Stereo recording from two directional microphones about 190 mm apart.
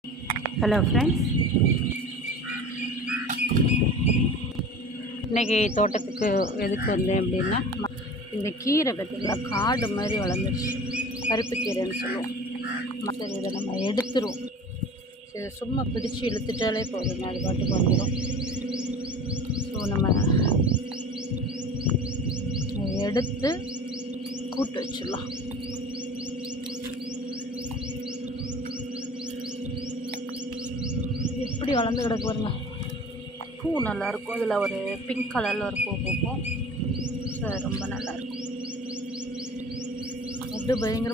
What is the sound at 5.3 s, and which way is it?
Speech, 35° left (ahead or behind).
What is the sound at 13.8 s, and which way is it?
Speech, 25° left (ahead or behind).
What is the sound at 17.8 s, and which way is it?
Music, 5° right (ahead or behind).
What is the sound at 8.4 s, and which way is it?
Speech, 15° left (ahead or behind).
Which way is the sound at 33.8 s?
5° left (ahead or behind).